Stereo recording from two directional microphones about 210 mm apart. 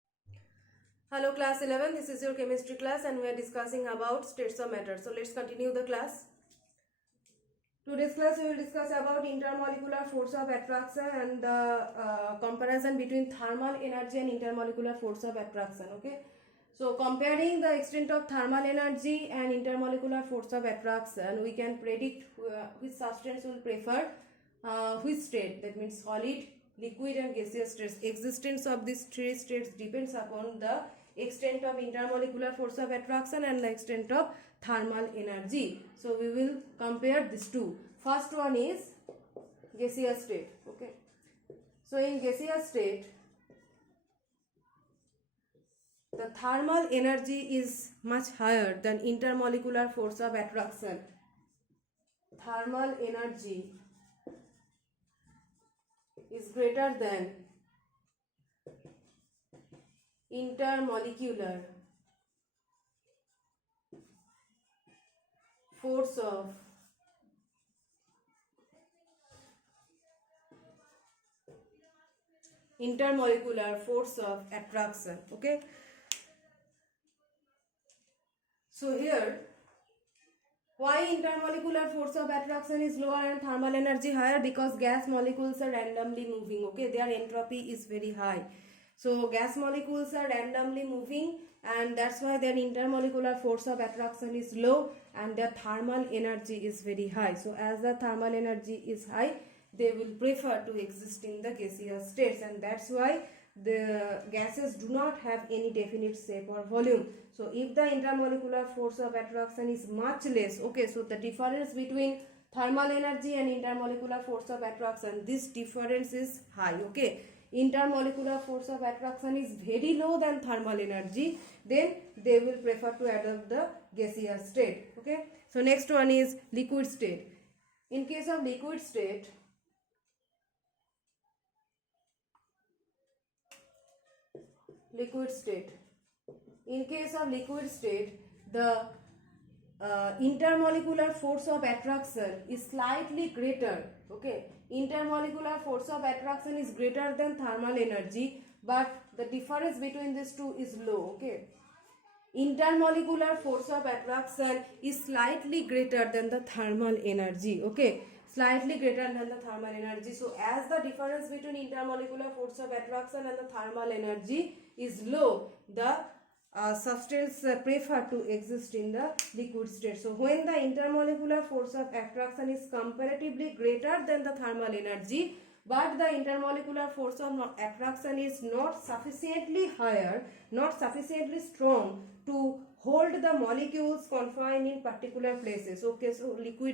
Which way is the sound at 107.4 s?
55° right (ahead or behind).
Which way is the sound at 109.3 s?
50° right (ahead or behind).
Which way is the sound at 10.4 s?
55° right (ahead or behind).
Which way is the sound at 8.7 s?
50° right (ahead or behind).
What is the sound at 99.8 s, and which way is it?
A woman's voice, 30° right (ahead or behind).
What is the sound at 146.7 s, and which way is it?
A woman's voice, 35° right (ahead or behind).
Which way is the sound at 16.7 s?
35° right (ahead or behind).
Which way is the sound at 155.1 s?
45° right (ahead or behind).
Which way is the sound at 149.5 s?
20° right (ahead or behind).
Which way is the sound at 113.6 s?
25° right (ahead or behind).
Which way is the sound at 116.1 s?
45° right (ahead or behind).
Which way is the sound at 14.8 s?
35° right (ahead or behind).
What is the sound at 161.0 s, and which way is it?
A woman's voice, 10° right (ahead or behind).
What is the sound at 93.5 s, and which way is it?
A woman's voice, 35° right (ahead or behind).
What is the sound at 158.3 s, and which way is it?
A woman's voice, 55° right (ahead or behind).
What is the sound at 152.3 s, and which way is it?
A woman's voice, 30° right (ahead or behind).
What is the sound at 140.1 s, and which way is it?
A woman's voice, 35° right (ahead or behind).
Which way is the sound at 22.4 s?
30° right (ahead or behind).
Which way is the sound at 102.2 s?
40° right (ahead or behind).